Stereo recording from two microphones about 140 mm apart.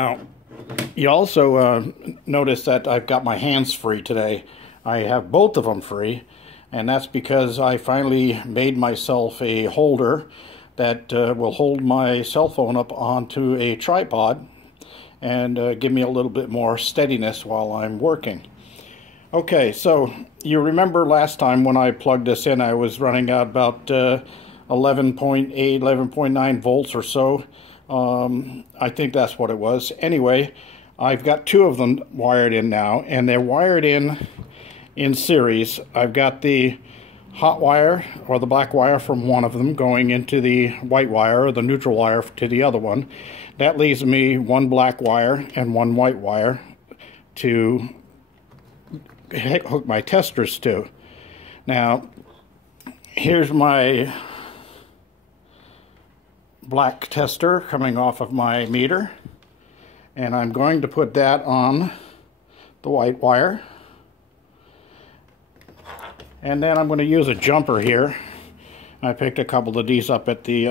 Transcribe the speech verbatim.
Now, you also uh, notice that I've got my hands free today. I have both of them free, and that's because I finally made myself a holder that uh, will hold my cell phone up onto a tripod and uh, give me a little bit more steadiness while I'm working. Okay, so you remember last time when I plugged this in, I was running out about uh, eleven point eight, eleven point nine volts or so. Um, I think that's what it was. Anyway, I've got two of them wired in now, and they're wired in in series. I've got the hot wire or the black wire from one of them going into the white wire or the neutral wire to the other one. That leaves me one black wire and one white wire to hook my testers to. Now, here's my black tester coming off of my meter, and I'm going to put that on the white wire, and then I'm going to use a jumper here. I picked a couple of these up at the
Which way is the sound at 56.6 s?
50° left (ahead or behind).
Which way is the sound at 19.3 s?
65° left (ahead or behind).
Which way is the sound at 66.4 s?
40° left (ahead or behind).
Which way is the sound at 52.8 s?
45° left (ahead or behind).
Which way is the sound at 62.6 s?
50° left (ahead or behind).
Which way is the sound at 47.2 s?
55° left (ahead or behind).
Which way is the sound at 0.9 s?
50° left (ahead or behind).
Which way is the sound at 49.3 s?
50° left (ahead or behind).